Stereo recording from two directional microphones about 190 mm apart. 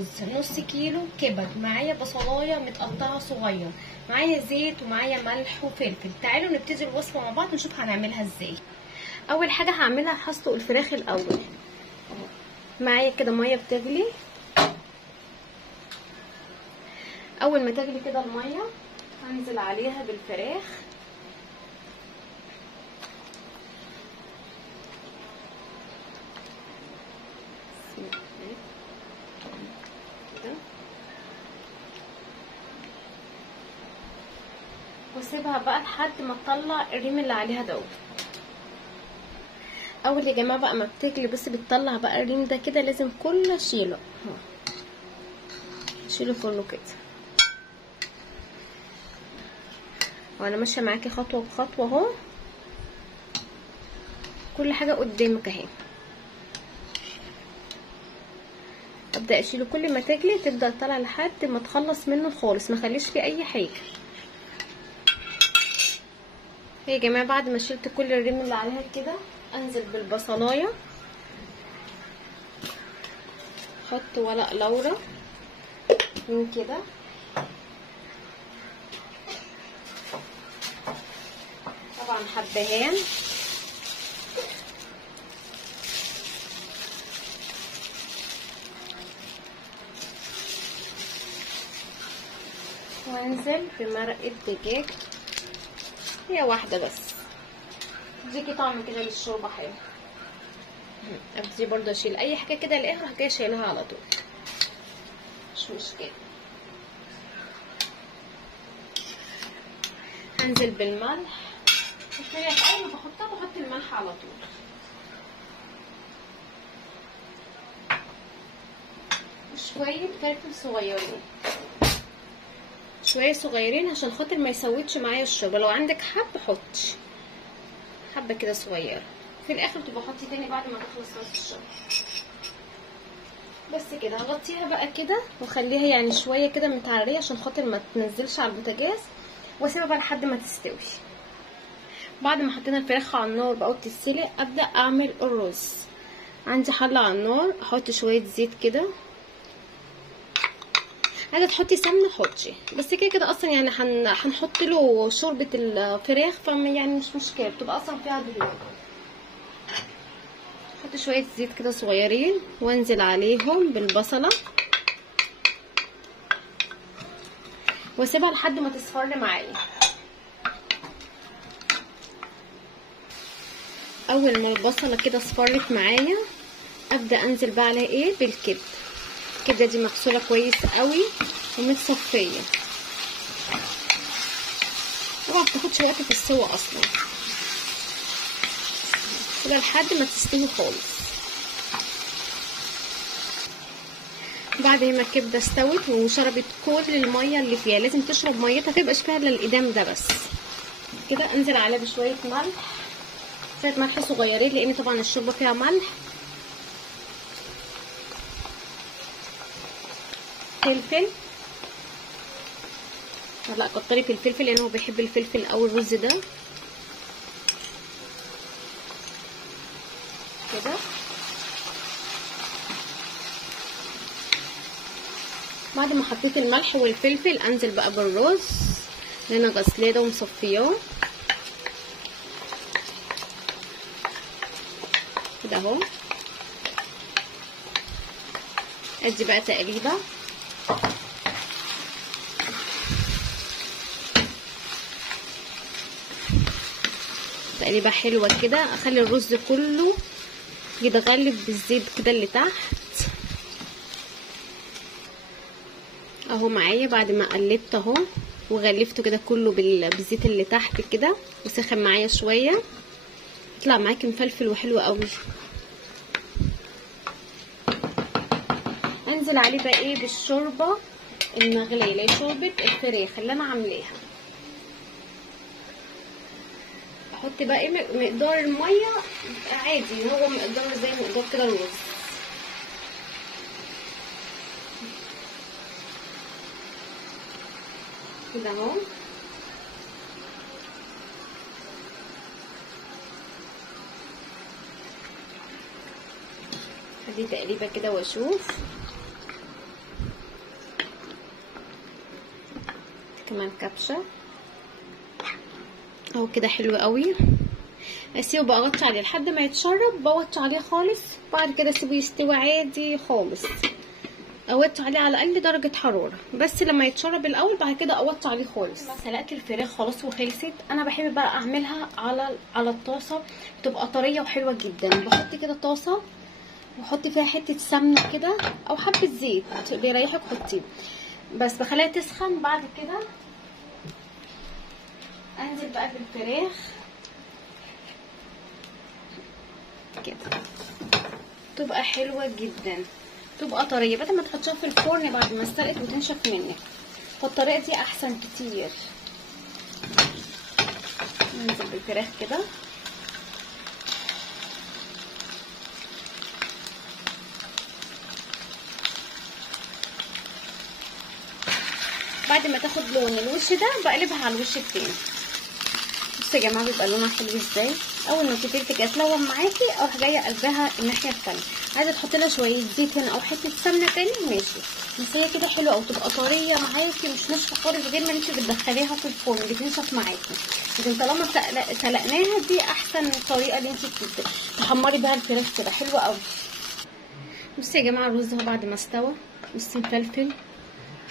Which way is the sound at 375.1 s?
25° right (ahead or behind).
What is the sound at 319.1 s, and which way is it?
A woman's voice, centre (ahead or behind).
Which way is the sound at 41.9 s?
25° left (ahead or behind).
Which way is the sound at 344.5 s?
20° left (ahead or behind).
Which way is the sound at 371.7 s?
20° left (ahead or behind).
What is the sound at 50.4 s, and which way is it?
Speech, 10° left (ahead or behind).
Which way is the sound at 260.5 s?
40° right (ahead or behind).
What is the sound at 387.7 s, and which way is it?
A woman's voice, 55° right (ahead or behind).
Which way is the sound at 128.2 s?
50° left (ahead or behind).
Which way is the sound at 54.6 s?
10° left (ahead or behind).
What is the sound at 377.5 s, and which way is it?
Speech, centre (ahead or behind).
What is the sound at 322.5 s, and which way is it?
A woman's voice, centre (ahead or behind).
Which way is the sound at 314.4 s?
35° right (ahead or behind).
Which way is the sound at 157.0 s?
15° right (ahead or behind).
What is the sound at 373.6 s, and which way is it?
Speech, 5° left (ahead or behind).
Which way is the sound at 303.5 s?
10° right (ahead or behind).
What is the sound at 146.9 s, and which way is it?
A woman's voice, 35° right (ahead or behind).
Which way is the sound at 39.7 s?
20° left (ahead or behind).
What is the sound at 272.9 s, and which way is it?
Speech, 10° left (ahead or behind).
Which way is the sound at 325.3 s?
20° left (ahead or behind).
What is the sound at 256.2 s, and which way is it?
Speech, 40° right (ahead or behind).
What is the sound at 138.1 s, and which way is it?
A woman's voice, 20° left (ahead or behind).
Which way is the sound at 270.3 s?
5° left (ahead or behind).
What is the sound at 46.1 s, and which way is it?
Speech, 15° left (ahead or behind).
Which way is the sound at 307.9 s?
40° right (ahead or behind).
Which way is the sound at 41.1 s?
10° left (ahead or behind).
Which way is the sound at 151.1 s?
35° right (ahead or behind).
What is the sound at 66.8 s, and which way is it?
Speech, centre (ahead or behind).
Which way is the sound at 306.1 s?
40° right (ahead or behind).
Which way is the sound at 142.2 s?
5° left (ahead or behind).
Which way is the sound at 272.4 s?
30° left (ahead or behind).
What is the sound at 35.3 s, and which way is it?
A woman's voice, 10° left (ahead or behind).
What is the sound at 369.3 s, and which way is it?
Speech, 15° left (ahead or behind).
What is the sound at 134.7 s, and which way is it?
Speech, 20° left (ahead or behind).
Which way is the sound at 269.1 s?
20° right (ahead or behind).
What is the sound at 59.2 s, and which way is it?
Speech, 15° left (ahead or behind).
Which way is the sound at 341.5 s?
Centre (ahead or behind).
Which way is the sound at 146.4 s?
15° right (ahead or behind).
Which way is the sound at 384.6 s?
25° right (ahead or behind).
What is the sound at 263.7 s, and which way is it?
Speech, 40° right (ahead or behind).